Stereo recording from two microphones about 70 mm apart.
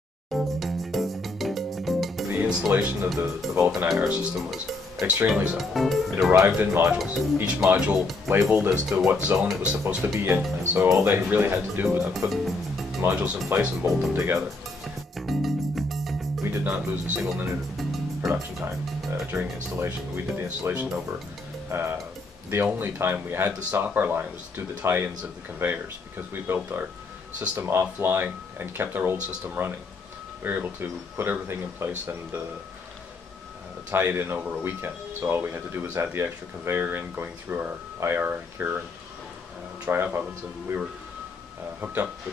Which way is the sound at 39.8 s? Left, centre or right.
Right.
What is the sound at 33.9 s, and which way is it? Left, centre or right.
Speech, right.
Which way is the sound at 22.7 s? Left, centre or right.
Right.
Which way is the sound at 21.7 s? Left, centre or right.
Right.